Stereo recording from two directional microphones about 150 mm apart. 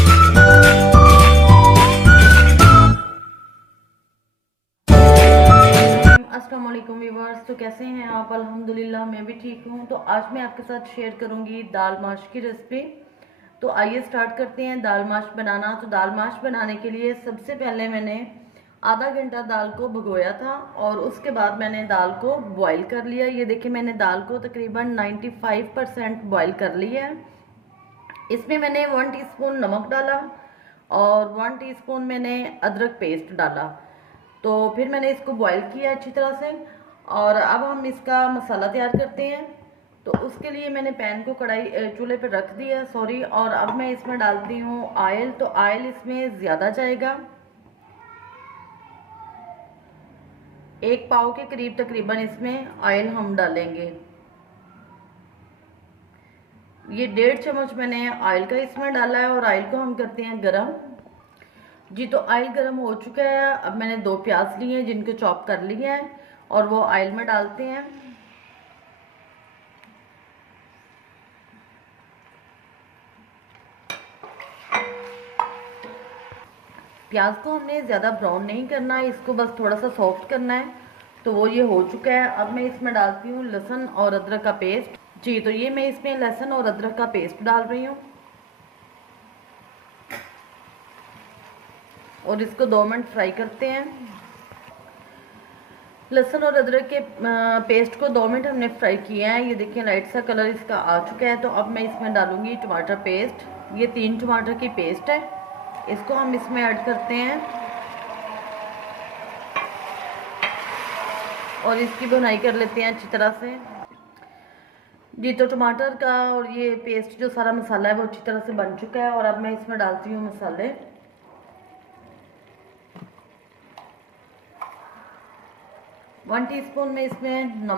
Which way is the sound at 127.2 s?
90° right.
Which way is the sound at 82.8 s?
75° right (ahead or behind).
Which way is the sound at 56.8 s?
90° right.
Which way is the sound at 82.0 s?
90° right.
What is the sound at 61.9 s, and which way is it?
A woman's voice, 90° right.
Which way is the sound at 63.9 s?
90° right.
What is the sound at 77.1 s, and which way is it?
A woman's voice, 90° right.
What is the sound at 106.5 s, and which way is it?
Speech, 90° right.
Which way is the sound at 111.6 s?
90° right.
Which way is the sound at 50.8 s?
90° right.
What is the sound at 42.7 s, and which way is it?
A woman's voice, 90° right.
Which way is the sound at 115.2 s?
90° right.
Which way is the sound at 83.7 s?
90° right.